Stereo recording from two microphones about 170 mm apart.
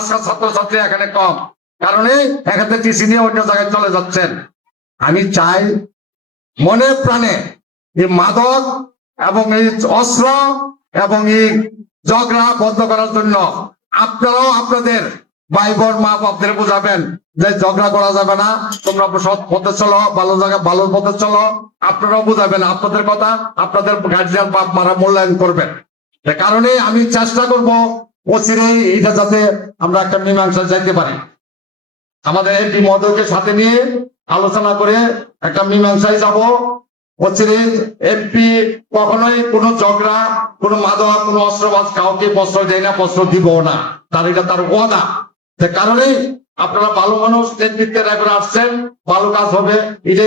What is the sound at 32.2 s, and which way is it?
A man's voice, 30° left (ahead or behind).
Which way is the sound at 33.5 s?
30° left (ahead or behind).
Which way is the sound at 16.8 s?
20° left (ahead or behind).